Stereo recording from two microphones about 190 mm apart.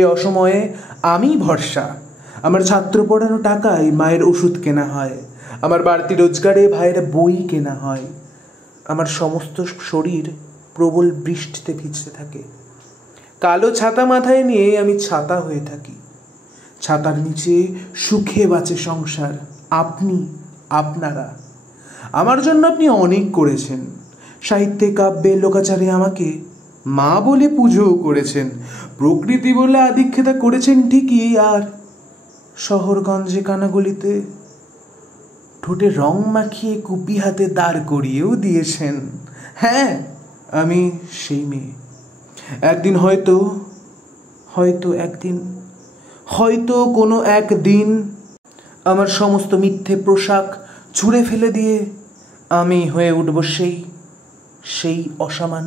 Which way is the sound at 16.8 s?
Centre (ahead or behind).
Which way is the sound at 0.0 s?
5° left (ahead or behind).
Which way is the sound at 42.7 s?
Centre (ahead or behind).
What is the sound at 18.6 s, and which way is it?
A man's voice, 5° left (ahead or behind).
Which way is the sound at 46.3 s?
5° right (ahead or behind).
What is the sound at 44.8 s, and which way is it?
A man's voice, 5° right (ahead or behind).